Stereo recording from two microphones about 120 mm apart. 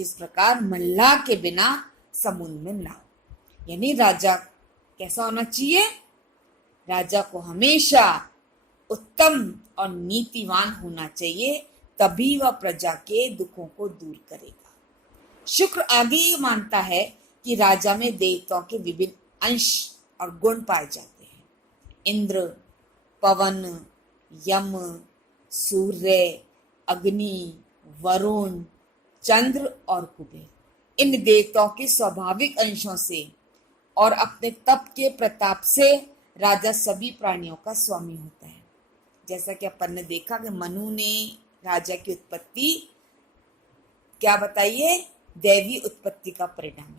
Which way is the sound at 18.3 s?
25° right (ahead or behind).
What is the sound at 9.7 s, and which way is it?
Speech, 30° right (ahead or behind).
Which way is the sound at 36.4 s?
40° right (ahead or behind).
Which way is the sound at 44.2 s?
40° right (ahead or behind).